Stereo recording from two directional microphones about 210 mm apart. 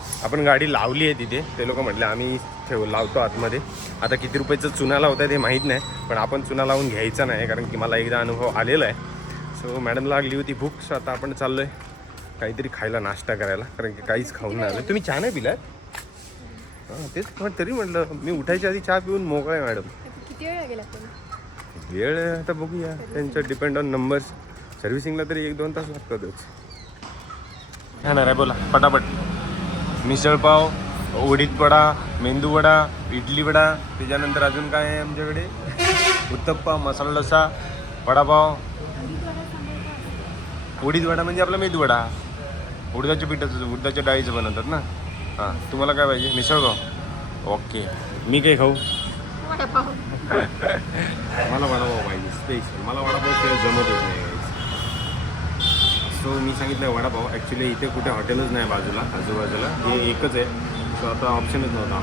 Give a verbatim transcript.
आपण गाडी लावली आहे तिथे, ते लोक म्हटले आम्ही ठेव लावतो आतमध्ये. आता किती रुपयाचं चुना लावत आहे ते माहीत नाही, पण आपण चुना लावून घ्यायचा नाही, कारण की मला एकदा अनुभव आलेला आहे. सो मॅडमला लागली होती भूक, सो आता आपण चाललो आहे काहीतरी खायला, नाश्ता करायला, कारण की काहीच खाऊन नाही आलं. तुम्ही चहा नाही पिलात? हां तेच पण तरी म्हटलं, मी उठायच्या आधी चहा पिऊन मोकळा आहे मॅडम. किती वेळ लागेल? वेळ आता बघूया, त्यांचं डिपेंड ऑन नंबर्स. सर्व्हिसिंगला तरी एक दोन तास लागतातच. खाणार आहे बोला पटापट. मिसळपाव, उडीद वडा, मेंदू वडा, इडली वडा, त्याच्यानंतर अजून काय आहे आमच्याकडे? उत्तप्पा, मसाला डोसा, वडापाव. उडीद वडा म्हणजे आपला मेंदू वडा, उडदाच्या पिठाचं, उडदाच्या डाळीचं बनवतात ना. हां तुम्हाला काय पाहिजे? मिसळपाव. ओके मी काय खाऊ? वडापाव. मला वडापाव पाहिजे स्पेशल. मला वडापाव जमत होत नाही. सो मी सांगितलं वडापाव. ॲक्च्युली इथे कुठे हॉटेलच नाही बाजूला, आजूबाजूला, हे एकच आहे. सो आता ऑप्शनच नव्हता.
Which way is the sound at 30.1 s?
15° left (ahead or behind).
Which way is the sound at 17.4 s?
5° right (ahead or behind).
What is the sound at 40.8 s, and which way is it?
Speech, 15° left (ahead or behind).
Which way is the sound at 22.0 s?
10° right (ahead or behind).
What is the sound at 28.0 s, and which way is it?
Speech, 25° left (ahead or behind).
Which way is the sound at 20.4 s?
30° right (ahead or behind).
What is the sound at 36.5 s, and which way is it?
Speech, 15° left (ahead or behind).